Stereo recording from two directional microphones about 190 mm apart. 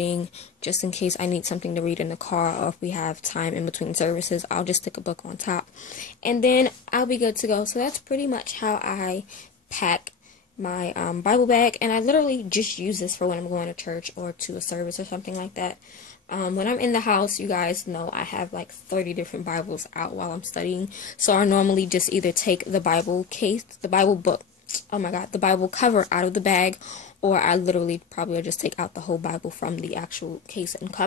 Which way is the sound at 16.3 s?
45° left (ahead or behind).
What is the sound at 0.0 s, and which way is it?
A woman's voice, 35° left (ahead or behind).